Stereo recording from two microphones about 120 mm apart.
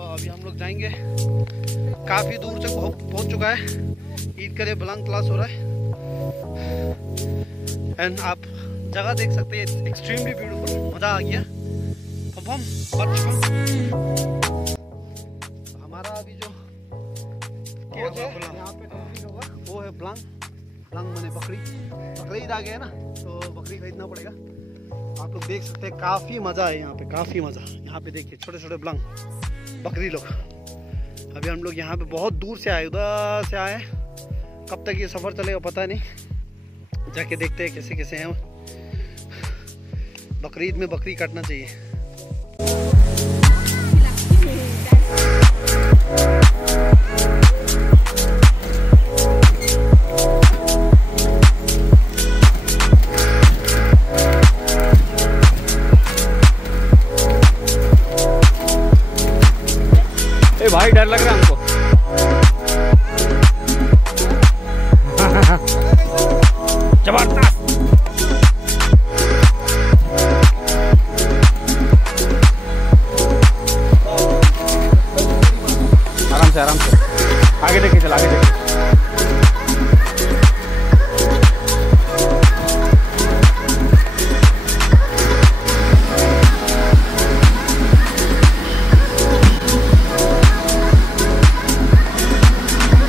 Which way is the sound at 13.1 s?
Centre (ahead or behind).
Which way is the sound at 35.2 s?
5° left (ahead or behind).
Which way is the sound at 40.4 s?
Centre (ahead or behind).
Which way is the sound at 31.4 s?
Centre (ahead or behind).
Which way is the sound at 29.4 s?
Centre (ahead or behind).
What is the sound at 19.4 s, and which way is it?
Music, 5° left (ahead or behind).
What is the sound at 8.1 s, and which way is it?
Speech, 5° left (ahead or behind).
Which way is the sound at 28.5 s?
10° right (ahead or behind).